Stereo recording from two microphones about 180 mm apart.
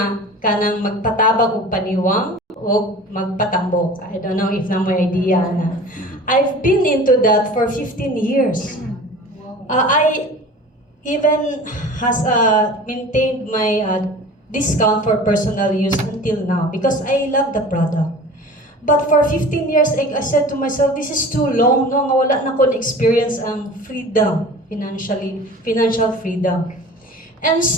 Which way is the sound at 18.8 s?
45° left (ahead or behind).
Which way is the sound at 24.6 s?
50° left (ahead or behind).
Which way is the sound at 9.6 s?
45° left (ahead or behind).